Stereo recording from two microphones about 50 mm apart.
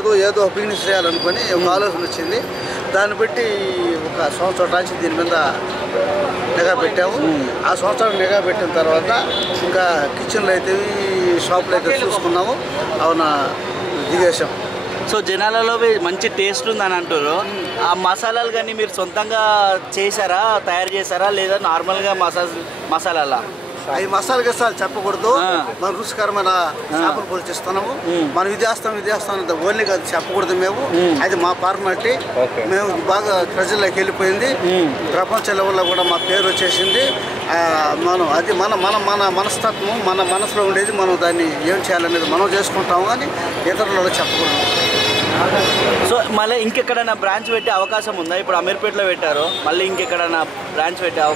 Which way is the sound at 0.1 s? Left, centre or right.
Centre.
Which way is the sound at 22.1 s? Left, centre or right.
Right.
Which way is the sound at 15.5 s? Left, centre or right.
Centre.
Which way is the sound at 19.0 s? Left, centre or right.
Right.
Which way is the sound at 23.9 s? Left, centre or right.
Centre.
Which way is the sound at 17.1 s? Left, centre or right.
Right.